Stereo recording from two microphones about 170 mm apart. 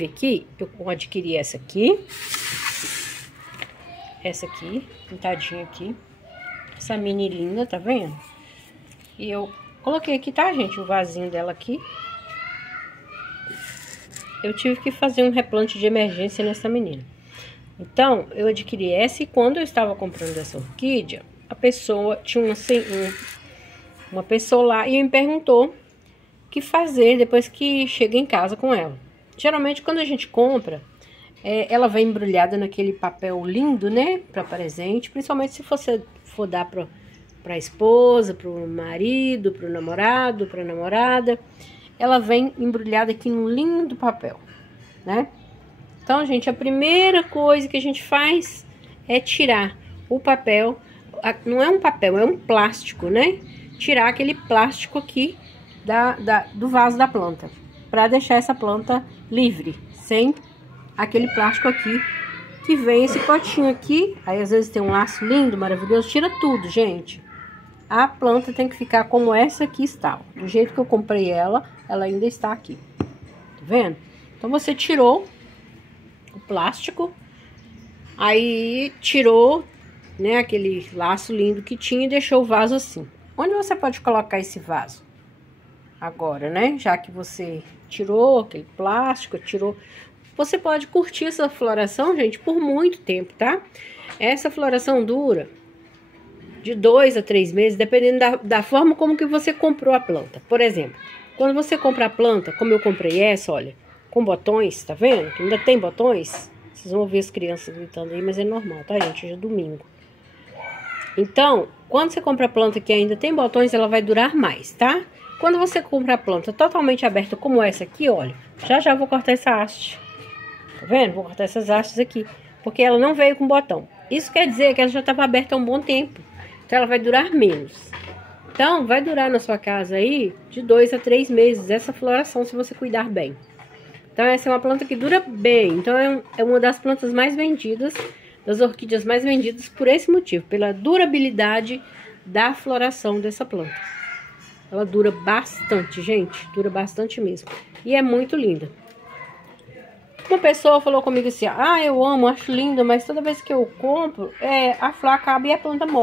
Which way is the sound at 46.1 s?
5° right (ahead or behind).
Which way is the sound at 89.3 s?
10° right (ahead or behind).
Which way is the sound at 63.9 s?
Centre (ahead or behind).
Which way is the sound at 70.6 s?
5° right (ahead or behind).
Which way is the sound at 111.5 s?
Centre (ahead or behind).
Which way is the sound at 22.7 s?
5° right (ahead or behind).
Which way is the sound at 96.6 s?
5° left (ahead or behind).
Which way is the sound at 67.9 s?
5° right (ahead or behind).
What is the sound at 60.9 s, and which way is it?
A woman's voice, 10° right (ahead or behind).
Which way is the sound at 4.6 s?
Centre (ahead or behind).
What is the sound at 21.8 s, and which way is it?
Speech, centre (ahead or behind).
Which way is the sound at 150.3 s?
5° left (ahead or behind).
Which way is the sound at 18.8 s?
Centre (ahead or behind).